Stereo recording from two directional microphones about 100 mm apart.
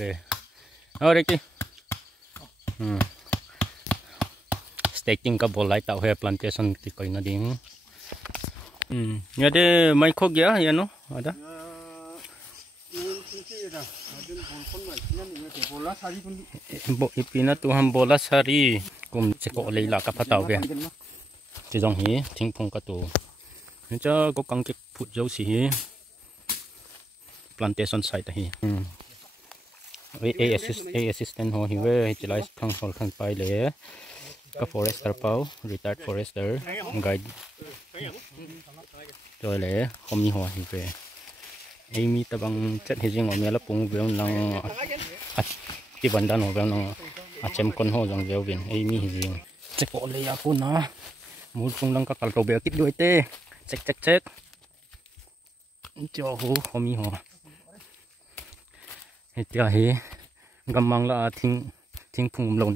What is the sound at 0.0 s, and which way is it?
Speech, centre (ahead or behind).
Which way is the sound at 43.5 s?
15° left (ahead or behind).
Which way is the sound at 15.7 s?
5° right (ahead or behind).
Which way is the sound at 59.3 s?
15° right (ahead or behind).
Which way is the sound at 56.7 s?
20° right (ahead or behind).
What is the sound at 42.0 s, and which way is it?
Speech, 10° left (ahead or behind).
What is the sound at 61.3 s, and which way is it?
Speech, 30° right (ahead or behind).